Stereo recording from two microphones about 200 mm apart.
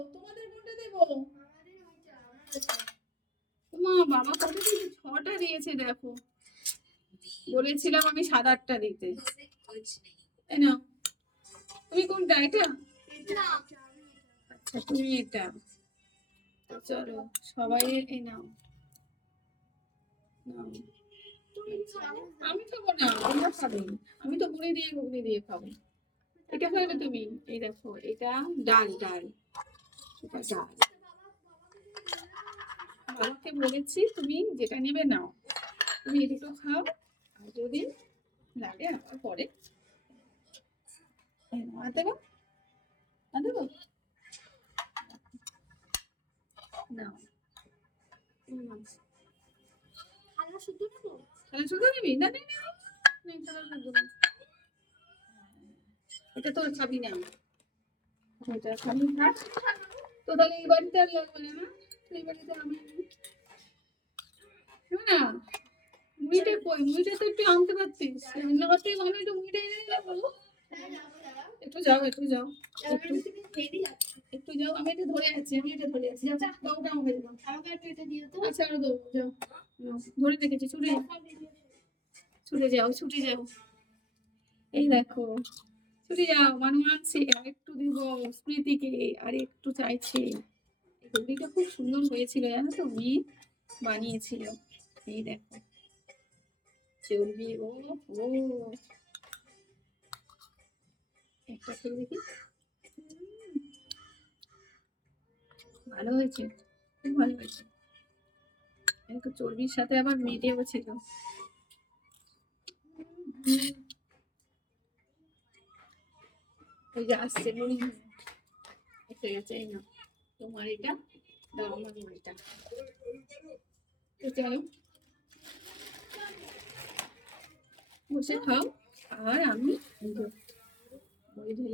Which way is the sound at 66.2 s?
30° right (ahead or behind).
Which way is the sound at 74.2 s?
25° right (ahead or behind).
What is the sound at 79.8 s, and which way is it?
A woman's voice, 25° right (ahead or behind).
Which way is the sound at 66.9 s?
30° right (ahead or behind).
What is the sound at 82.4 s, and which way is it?
A woman's voice, 30° right (ahead or behind).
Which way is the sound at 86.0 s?
25° right (ahead or behind).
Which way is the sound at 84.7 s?
25° right (ahead or behind).